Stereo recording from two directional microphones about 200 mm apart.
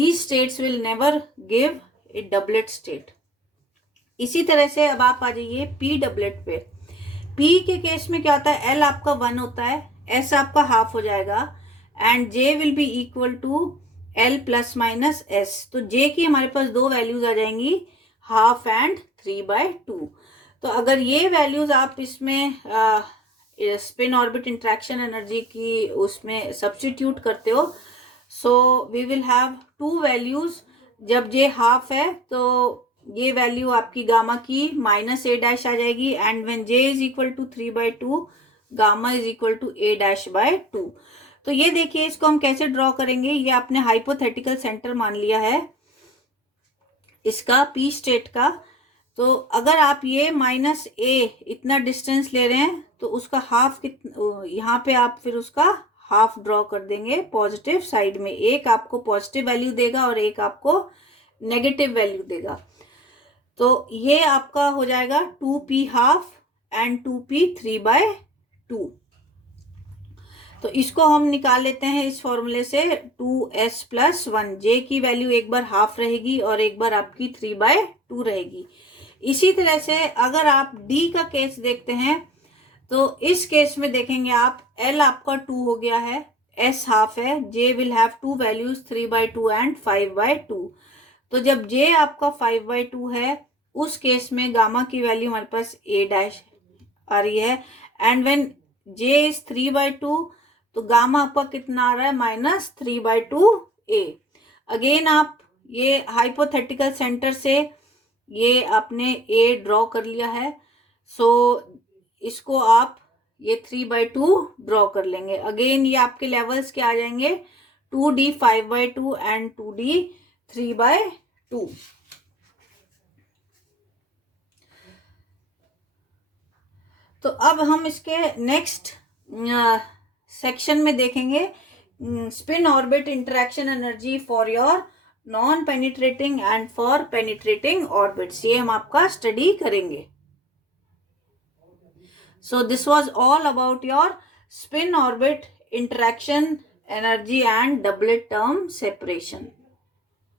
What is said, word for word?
these states will never give a doublet state. इसी तरह से अब आप आ जाइए p डबलेट पे। p के केस में क्या होता है, l आपका वन होता है, s आपका हाफ हो जाएगा and j will be equal to l plus minus s। तो j की हमारे पास दो वैल्यूज आ जाएंगी, half and three by two. तो अगर ये वैल्यूज आप इसमें स्पिन ऑर्बिट इंट्रैक्शन एनर्जी की उसमें सब्स्टिट्यूट करते हो, so we will have to values. जब जे हाफ है तो ये वैल्यू आपकी गामा की माइनस ए डैश आ जाएगी and when J is equal to three by two gamma is equal to A dash by two. तो ये देखिए इसको हम कैसे ड्रॉ करेंगे। ये आपने हाइपोथेटिकल सेंटर मान लिया है इसका पी स्टेट का। तो अगर आप ये माइनस ए इतना डिस्टेंस ले रहे हैं तो उसका हाफ कितना, यहाँ पे आप फिर उसका हाफ ड्रॉ कर देंगे पॉजिटिव साइड में। एक आपको पॉजिटिव वैल्यू देगा और एक आपको नेगेटिव वैल्यू देगा। तो ये आपका हो जाएगा to P half and to P three by two. तो इसको हम निकाल लेते हैं इस फॉर्मूले से, टू एस प्लस वन। जे की वैल्यू एक बार हाफ रहेगी और एक बार आपकी थ्री बाय टू रहेगी। इसी तरह से अगर आप डी का केस देखते हैं तो इस केस में देखेंगे आप एल आपका टू हो गया है, एस हाफ है, जे will have to values three by two and five by two. तो जब जे आपका फाइव बाय टू है उस केस में गामा की वैल्यू हमारे पास ए डैश आ रही है and when J is three by two तो गामा आपका कितना आ रहा है, minus three by two A. Again आप ये हाइपोथेटिकल सेंटर से ये आपने ए ड्रॉ कर लिया है, सो इसको आप ये थ्री बाय टू ड्रॉ कर लेंगे। अगेन ये आपके लेवल्स क्या आ जाएंगे, to D five by two and to D three by two. तो अब हम इसके नेक्स्ट सेक्शन में देखेंगे spin orbit interaction energy for your non penetrating and for penetrating orbits. ये हम आपका स्टडी करेंगे। So this was all about your spin orbit interaction energy and doublet term separation.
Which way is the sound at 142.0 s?
25° left (ahead or behind).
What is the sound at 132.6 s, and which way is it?
A woman's voice, 45° left (ahead or behind).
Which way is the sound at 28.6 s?
30° left (ahead or behind).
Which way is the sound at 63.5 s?
30° left (ahead or behind).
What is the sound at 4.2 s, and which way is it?
A woman's voice, 35° left (ahead or behind).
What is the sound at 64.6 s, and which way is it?
Speech, 35° left (ahead or behind).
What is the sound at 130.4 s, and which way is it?
Speech, 25° left (ahead or behind).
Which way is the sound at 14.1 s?
35° left (ahead or behind).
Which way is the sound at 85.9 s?
30° left (ahead or behind).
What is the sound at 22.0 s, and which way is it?
Speech, 25° left (ahead or behind).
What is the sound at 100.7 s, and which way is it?
Speech, 30° left (ahead or behind).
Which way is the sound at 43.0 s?
30° left (ahead or behind).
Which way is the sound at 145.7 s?
5° left (ahead or behind).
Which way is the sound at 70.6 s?
35° left (ahead or behind).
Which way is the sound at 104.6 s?
25° left (ahead or behind).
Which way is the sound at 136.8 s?
10° left (ahead or behind).